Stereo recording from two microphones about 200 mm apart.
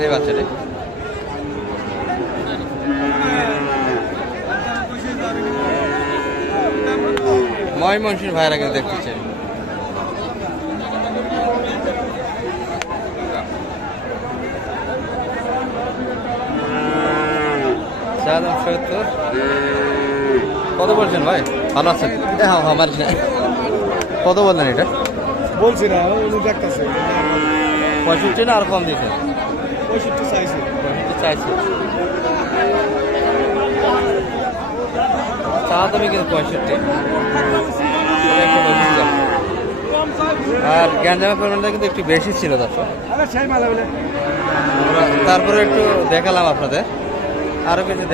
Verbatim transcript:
বাচ্চাটা ময়মনসিংহ ভাইরা কিন্তু দেখতেছেন সত্তর কত বলছেন ভাই? ভালো আছেন? হ্যাঁ আমার কত বললেন এটা? বলছি না পঁয়ষট্টি না আর কম দিয়েছেন? পঁয়ষট্টি চাইছে পঁয়ষট্টি চাইছে চা দামি কিন্তু পঁয়ষট্টি। আর গ্যাঞ্জামের পরিমাণটা কিন্তু একটু বেশি ছিল দর্শক, তারপরে একটু দেখালাম আপনাদের আরো কিছু।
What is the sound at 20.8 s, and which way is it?
Speech, 5° left (ahead or behind).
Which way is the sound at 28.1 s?
10° left (ahead or behind).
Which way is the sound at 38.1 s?
35° right (ahead or behind).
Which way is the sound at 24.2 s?
20° left (ahead or behind).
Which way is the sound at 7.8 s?
Centre (ahead or behind).